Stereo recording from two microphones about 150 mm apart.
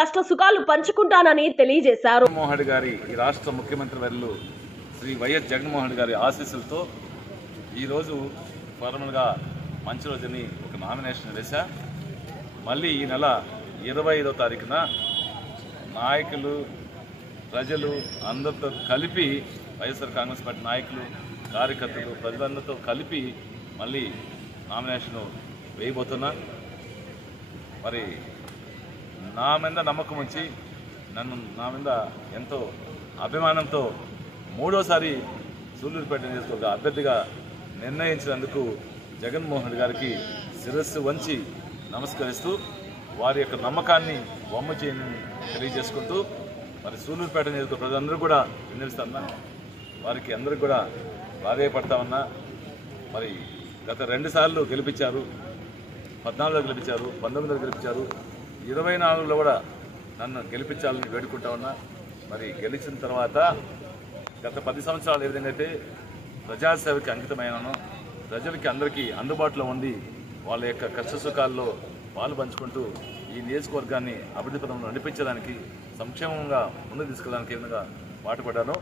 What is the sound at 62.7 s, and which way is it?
Speech, 15° left (ahead or behind).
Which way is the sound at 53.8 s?
15° left (ahead or behind).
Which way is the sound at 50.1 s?
15° left (ahead or behind).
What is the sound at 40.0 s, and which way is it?
A man's voice, 60° left (ahead or behind).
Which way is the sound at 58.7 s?
15° left (ahead or behind).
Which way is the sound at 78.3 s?
5° left (ahead or behind).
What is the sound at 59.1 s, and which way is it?
Speech, 15° left (ahead or behind).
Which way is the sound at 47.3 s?
10° left (ahead or behind).